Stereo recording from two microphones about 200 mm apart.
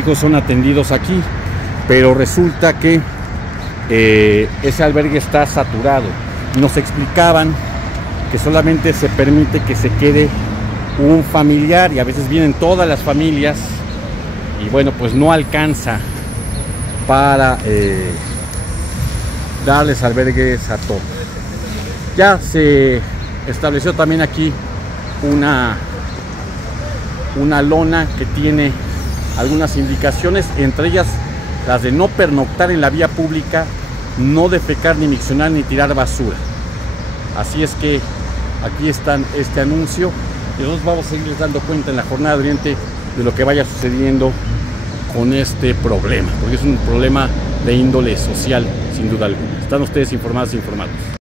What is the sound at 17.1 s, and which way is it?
Speech, 15° right (ahead or behind).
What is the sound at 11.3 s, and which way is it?
Speech, 15° right (ahead or behind).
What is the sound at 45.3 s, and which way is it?
Speech, 10° right (ahead or behind).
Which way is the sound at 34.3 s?
20° right (ahead or behind).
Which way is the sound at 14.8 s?
5° right (ahead or behind).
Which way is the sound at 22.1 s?
15° right (ahead or behind).